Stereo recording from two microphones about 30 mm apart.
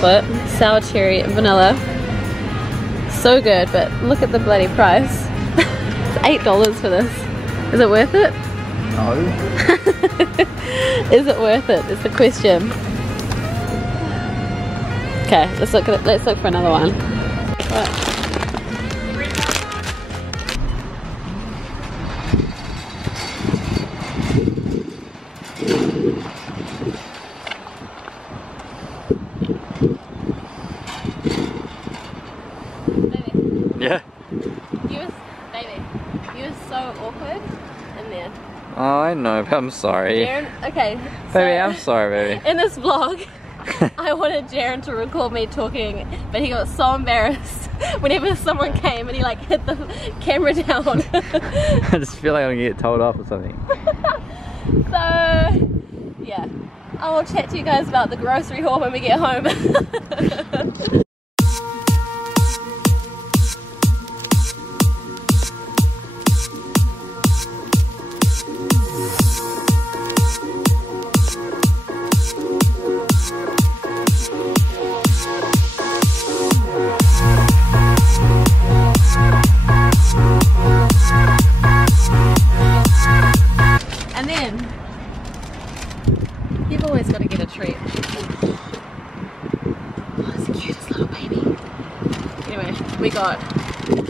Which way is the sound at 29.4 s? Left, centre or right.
Right.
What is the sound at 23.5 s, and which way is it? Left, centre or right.
Vehicle, centre.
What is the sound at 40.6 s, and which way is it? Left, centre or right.
A woman's voice, centre.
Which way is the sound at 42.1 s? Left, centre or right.
Centre.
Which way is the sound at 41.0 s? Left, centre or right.
Centre.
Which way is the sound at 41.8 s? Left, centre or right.
Right.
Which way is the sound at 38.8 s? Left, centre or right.
Right.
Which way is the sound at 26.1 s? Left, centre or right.
Centre.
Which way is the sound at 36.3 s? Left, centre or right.
Centre.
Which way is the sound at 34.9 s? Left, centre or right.
Centre.